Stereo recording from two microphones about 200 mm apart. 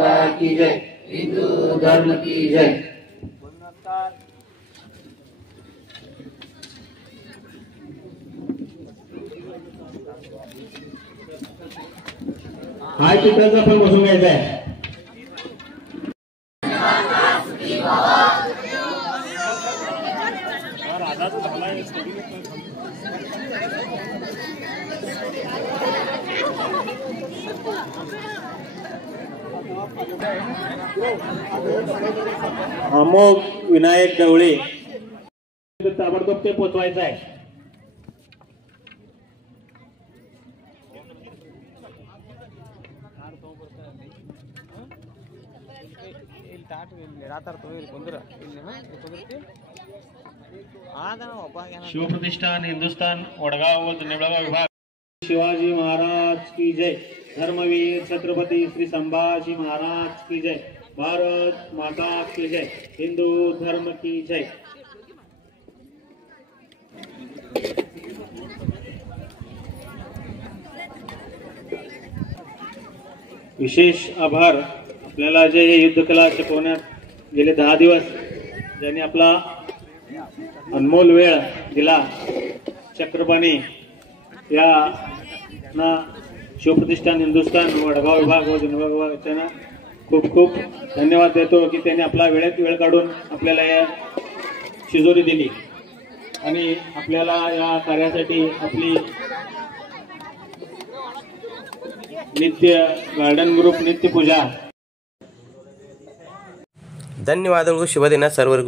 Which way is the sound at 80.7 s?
50° left (ahead or behind).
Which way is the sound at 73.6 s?
45° left (ahead or behind).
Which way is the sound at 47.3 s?
15° left (ahead or behind).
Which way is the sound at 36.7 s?
10° left (ahead or behind).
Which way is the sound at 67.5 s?
30° right (ahead or behind).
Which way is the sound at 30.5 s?
45° left (ahead or behind).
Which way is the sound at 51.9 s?
60° left (ahead or behind).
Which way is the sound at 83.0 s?
50° left (ahead or behind).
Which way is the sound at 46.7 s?
35° left (ahead or behind).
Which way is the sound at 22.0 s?
35° right (ahead or behind).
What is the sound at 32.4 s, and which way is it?
A man's voice, 60° right (ahead or behind).